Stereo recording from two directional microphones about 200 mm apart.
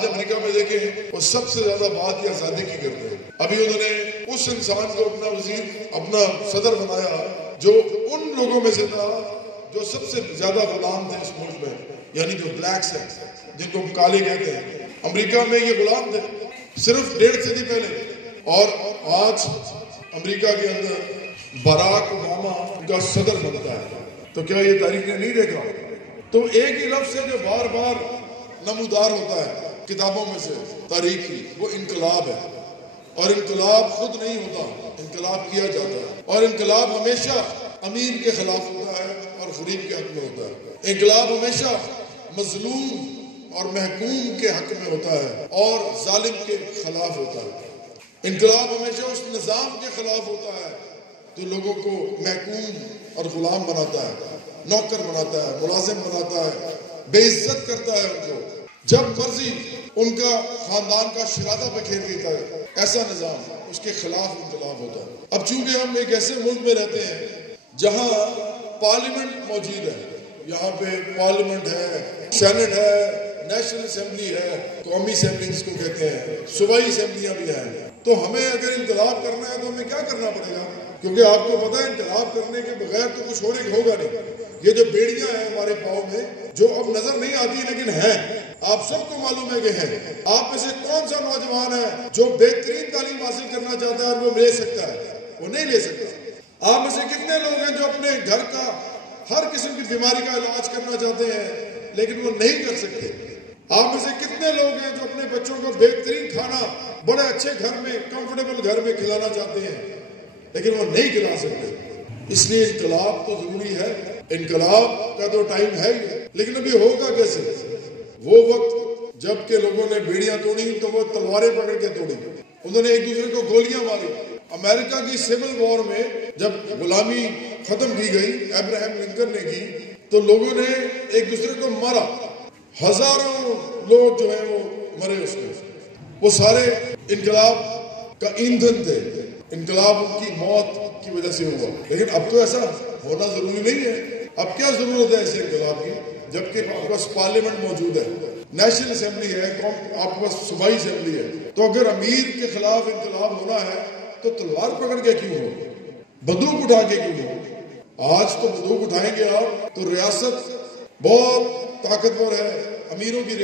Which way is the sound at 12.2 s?
40° left (ahead or behind).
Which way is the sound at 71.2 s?
50° left (ahead or behind).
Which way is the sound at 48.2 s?
50° left (ahead or behind).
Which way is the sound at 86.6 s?
90° left.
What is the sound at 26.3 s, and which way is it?
A man's voice, 50° left (ahead or behind).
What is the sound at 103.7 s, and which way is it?
A man's voice, 50° left (ahead or behind).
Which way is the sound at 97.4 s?
50° left (ahead or behind).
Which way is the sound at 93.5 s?
50° left (ahead or behind).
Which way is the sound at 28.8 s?
50° left (ahead or behind).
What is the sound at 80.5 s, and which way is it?
A man's voice, 45° left (ahead or behind).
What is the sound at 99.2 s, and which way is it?
A man's voice, 50° left (ahead or behind).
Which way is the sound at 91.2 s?
90° left.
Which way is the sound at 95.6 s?
90° left.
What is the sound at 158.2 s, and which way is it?
A man's voice, 90° left.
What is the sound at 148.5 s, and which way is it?
A man's voice, 50° left (ahead or behind).